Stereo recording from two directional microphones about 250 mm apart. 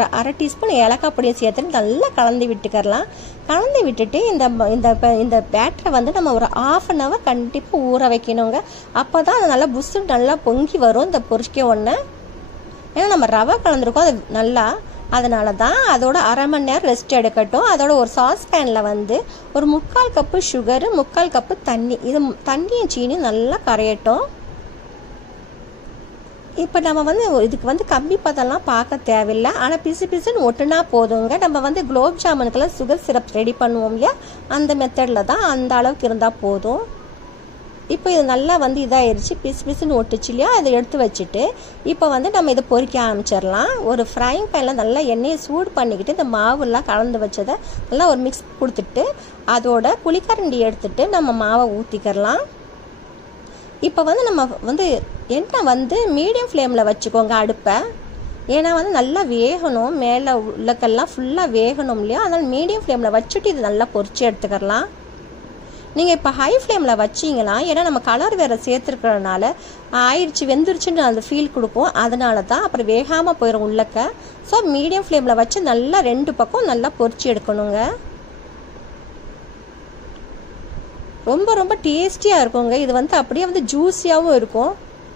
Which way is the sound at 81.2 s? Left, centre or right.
Left.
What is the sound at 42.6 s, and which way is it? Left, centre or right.
A woman's voice, left.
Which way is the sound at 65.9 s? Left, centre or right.
Left.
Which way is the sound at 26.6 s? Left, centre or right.
Left.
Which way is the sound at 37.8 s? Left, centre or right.
Left.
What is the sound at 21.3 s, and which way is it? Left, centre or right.
A woman's voice, left.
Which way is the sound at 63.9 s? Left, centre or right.
Left.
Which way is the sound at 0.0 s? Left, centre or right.
Left.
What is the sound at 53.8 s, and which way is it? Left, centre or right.
A woman's voice, left.